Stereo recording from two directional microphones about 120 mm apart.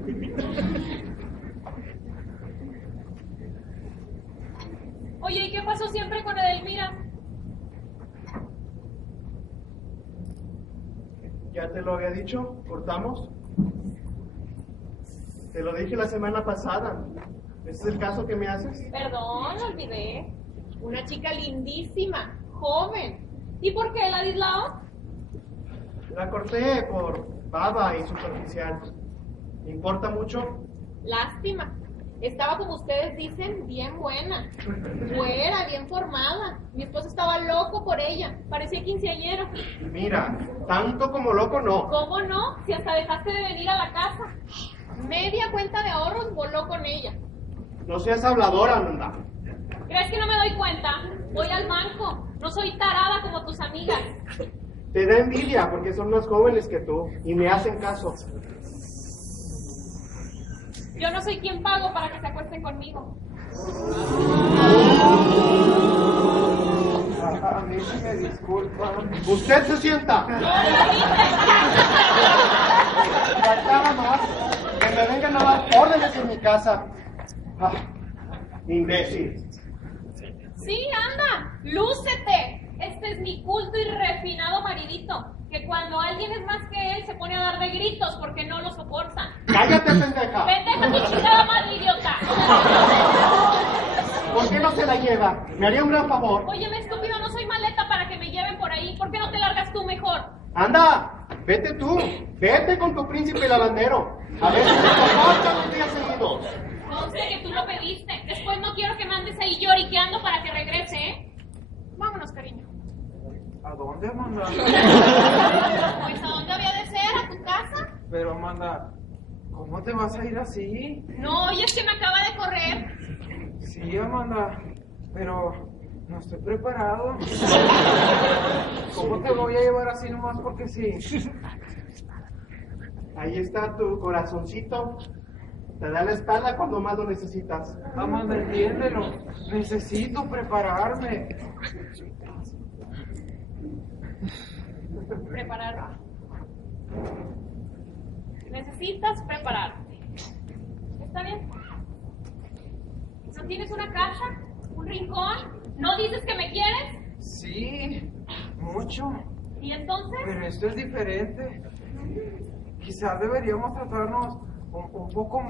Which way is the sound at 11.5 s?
Centre (ahead or behind).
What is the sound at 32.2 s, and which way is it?
Speech, 25° left (ahead or behind).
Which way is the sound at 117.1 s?
25° left (ahead or behind).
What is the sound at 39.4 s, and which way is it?
A man's voice, centre (ahead or behind).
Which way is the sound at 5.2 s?
20° left (ahead or behind).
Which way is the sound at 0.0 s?
Centre (ahead or behind).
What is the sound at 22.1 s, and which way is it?
A woman's voice, 30° left (ahead or behind).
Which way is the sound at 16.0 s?
Centre (ahead or behind).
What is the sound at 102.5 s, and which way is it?
Speech, centre (ahead or behind).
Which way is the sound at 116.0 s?
Centre (ahead or behind).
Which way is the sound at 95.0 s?
Centre (ahead or behind).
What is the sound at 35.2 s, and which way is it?
Speech, 25° left (ahead or behind).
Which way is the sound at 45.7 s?
25° left (ahead or behind).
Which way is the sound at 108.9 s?
Centre (ahead or behind).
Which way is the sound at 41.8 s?
25° left (ahead or behind).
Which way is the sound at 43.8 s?
Centre (ahead or behind).